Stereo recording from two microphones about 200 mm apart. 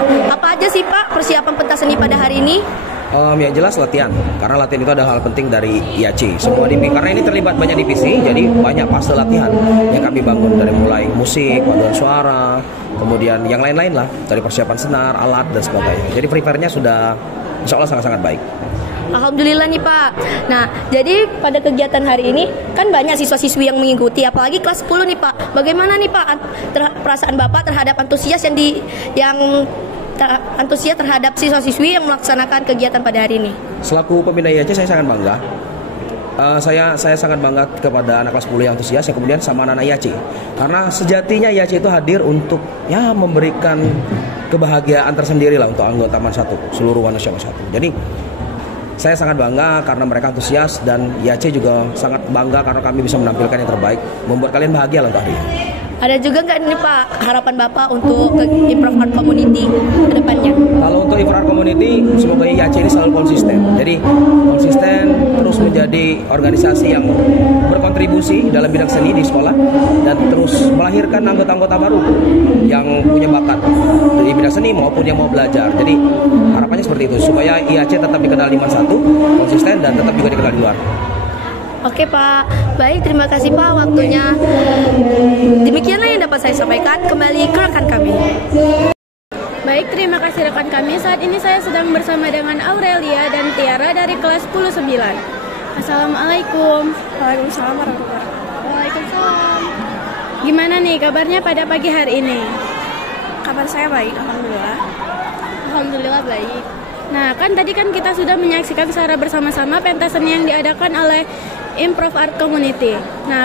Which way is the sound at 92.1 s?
50° left (ahead or behind).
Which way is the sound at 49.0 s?
60° left (ahead or behind).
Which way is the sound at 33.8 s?
60° left (ahead or behind).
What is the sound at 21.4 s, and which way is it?
A woman's voice, 30° left (ahead or behind).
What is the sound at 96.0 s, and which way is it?
A woman's voice, 50° left (ahead or behind).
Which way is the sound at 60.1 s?
30° left (ahead or behind).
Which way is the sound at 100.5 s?
50° left (ahead or behind).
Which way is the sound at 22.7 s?
30° left (ahead or behind).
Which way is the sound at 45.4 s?
60° left (ahead or behind).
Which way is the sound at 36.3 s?
60° left (ahead or behind).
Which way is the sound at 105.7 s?
45° left (ahead or behind).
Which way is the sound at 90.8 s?
50° left (ahead or behind).